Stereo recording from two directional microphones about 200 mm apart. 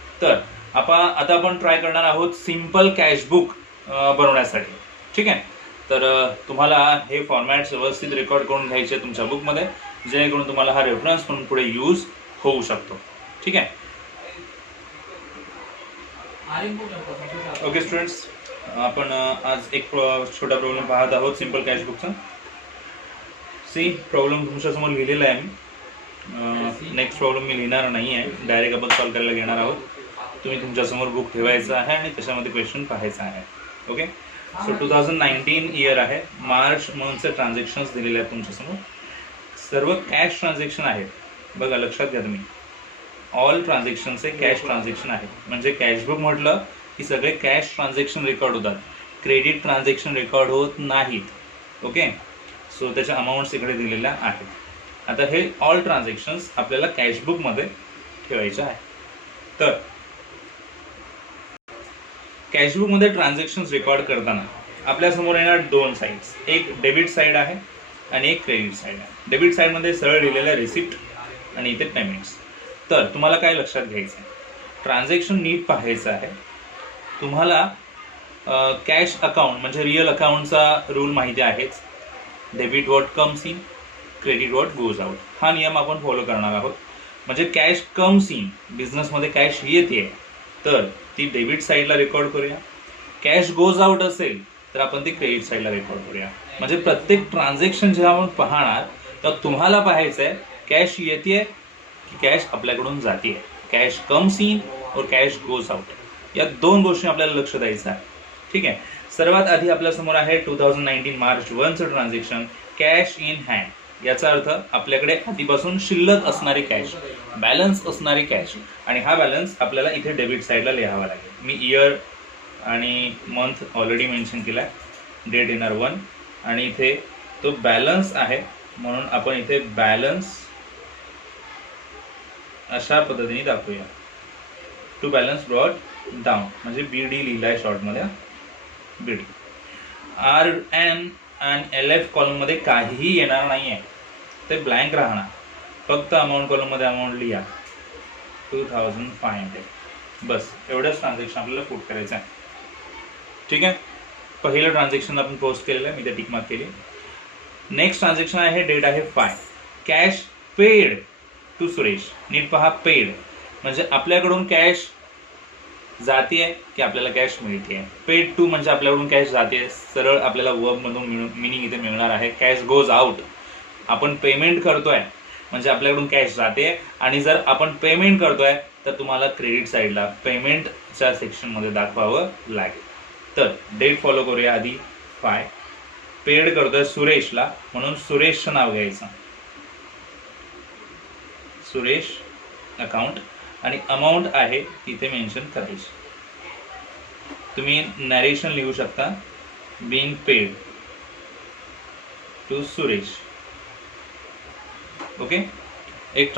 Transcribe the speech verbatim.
तर आपण आता आपण ट्राय करणार आहोत सिंपल कॅशबुक बनवण्यासाठी. ठीक आहे, तर तुम्हाला हे फॉर्मॅट्स व्यवस्थित रेकॉर्ड करून घ्यायचे तुमच्या बुकमध्ये, जेणेकरून तुम्हाला हा रेफरन्स म्हणून पुढे यूज होऊ शकतो. ठीक आहे. ओके स्टुडंट्स, आपण आज एक छोटा प्रॉब्लेम पाहत आहोत सिंपल कॅशबुकचा. सी प्रॉब्लेम तुमच्यासमोर लिहिलेला आहे मी. नेक्स्ट प्रॉब्लेम मी लिहिणार नाही आहे, डायरेक्ट आपण सॉल्व करायला घेणार आहोत. तुम्ही तुमच्यासमोर बुक ठेवायचं आहे आणि त्याच्यामध्ये क्वेश्चन पाहायचा आहे. Okay, so two thousand nineteen year आहे. मार्च मंथचे ट्रान्झॅक्शन्स दिलेले आहेत तुमच्यासमोर. सर्व कॅश ट्रान्झॅक्शन आहेत. बघा, लक्षात घ्या तुम्ही, ऑल ट्रान्झॅक्शन्स हे कॅश ट्रान्झॅक्शन आहेत. म्हणजे कॅशबुक म्हटलं की सगळे कॅश ट्रान्झॅक्शन रेकॉर्ड होतात, क्रेडिट ट्रान्झॅक्शन रेकॉर्ड होत नाहीत. ओके, सो त्याच्या अमाऊंट्स इकडे दिलेल्या आहेत. आता हे ऑल ट्रान्झॅक्शन्स आपल्याला कॅशबुकमध्ये ठेवायचे आहे. तर कॅशबुकमध्ये ट्रान्झॅक्शन्स रेकॉर्ड करताना आपल्यासमोर येणार दोन साईड्स, एक डेबिट साईड आहे आणि एक क्रेडिट साईड आहे. डेबिट साईडमध्ये सरळ लिहिलेल्या रिसिप्ट आणि इथे पेमेंट्स. तर तुम्हाला काय लक्षात घ्यायचं आहे, ट्रान्झॅक्शन नीट पाहायचं आहे. तुम्हाला कॅश अकाउंट म्हणजे रिअल अकाउंटचा रूल माहिती आहेच. Debit what comes in, credit what goes out, हा नियम आपण फॉलो करणार आहोत. म्हणजे कॅश कम्स इन, बिझनेसमध्ये कॅश येते तर ती डेबिट साईडला रेकॉर्ड करूया. कॅश गोज आउट असेल तर आपण ती क्रेडिट साईडला रेकॉर्ड करूया. म्हणजे प्रत्येक ट्रान्झॅक्शन जेव्हा आपण पाहणार तर तुम्हाला पाहायचं आहे कॅश येते की कॅश आपल्याकडून जाते, कॅश कम्स इन और कॅश गोज आउट, या दोन गोष्टी आपल्याला लक्ष द्यायचं आहे. ठीक आहे. सर्वात आधी आपल्यासमोर आहे two thousand nineteen March वनचं transaction, cash in hand. याचा अर्थ आपल्याकडे आधीपासून शिल्लक असणारी कॅश, बॅलन्स असणारी कॅश, आणि हा बॅलन्स आपल्याला इथे डेबिट साईडला लिहावा लागेल. मी इयर आणि मंथ ऑलरेडी मेन्शन केला आहे, डेट येणार वन, आणि इथे तो बॅलन्स आहे म्हणून आपण इथे बॅलन्स अशा पद्धतीने दाखवूया. टू बॅलन्स ब्रॉट डाऊन म्हणजे बी डी लिहिला आहे शॉर्टमध्ये, बी डी. आर एन आणि एल एफ कॉलममध्ये काहीही येणार नाही आहे, ते ब्लँक राहणार. फक्त अमाऊंट कॉलममध्ये अमाऊंट लिहा टू थाउजंड फाय हंड्रेड, बस एवढंच ट्रान्झॅक्शन आपल्याला पुट करायचं आहे. ठीक आहे. पहिलं ट्रान्झॅक्शन आपण पोस्ट केलेलं आहे, मी ते टिक मार्क केली. नेक्स्ट ट्रान्झॅक्शन आहे, डेट आहे five, cash paid to Suresh. नीट पहा, पेड म्हणजे आपल्याकडून कॅश जाते आहे की आपल्याला कॅश मिळते आहे. पेड टू म्हणजे आपल्याकडून कॅश जाते, सरळ आपल्याला वर्बमधून मिनिंग इथे मिळणार आहे. कॅश गोज आउट, आपण पेमेंट करतोय म्हणजे आपल्याकडून कॅश जाते, आणि जर आपण पेमेंट करतोय तर तुम्हाला क्रेडिट साईडला पेमेंटच्या सेक्शनमध्ये दाखवावं लागेल. तर डेट फॉलो करूया. आधी फाय, पेड करतोय सुरेशला म्हणून सुरेशचं नाव घ्यायचं, सुरेश अकाउंट, आणि अमाऊंट आहे तिथे मेन्शन करायची. तुम्ही नरेशन लिहू शकता, being paid to Suresh. Okay. एक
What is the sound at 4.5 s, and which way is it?
A man's voice, 30° right (ahead or behind).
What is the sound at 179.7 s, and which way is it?
Speech, 35° right (ahead or behind).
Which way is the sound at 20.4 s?
40° right (ahead or behind).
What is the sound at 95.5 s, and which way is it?
Speech, 35° right (ahead or behind).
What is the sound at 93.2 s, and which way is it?
Speech, 35° right (ahead or behind).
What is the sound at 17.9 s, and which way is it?
A man's voice, 40° right (ahead or behind).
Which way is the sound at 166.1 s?
30° right (ahead or behind).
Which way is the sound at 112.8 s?
40° right (ahead or behind).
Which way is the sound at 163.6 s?
35° right (ahead or behind).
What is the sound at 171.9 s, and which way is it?
Speech, 30° right (ahead or behind).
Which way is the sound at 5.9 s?
30° right (ahead or behind).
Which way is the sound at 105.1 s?
30° right (ahead or behind).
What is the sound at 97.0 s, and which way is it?
Speech, 30° right (ahead or behind).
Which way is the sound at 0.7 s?
40° right (ahead or behind).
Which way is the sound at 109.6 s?
40° right (ahead or behind).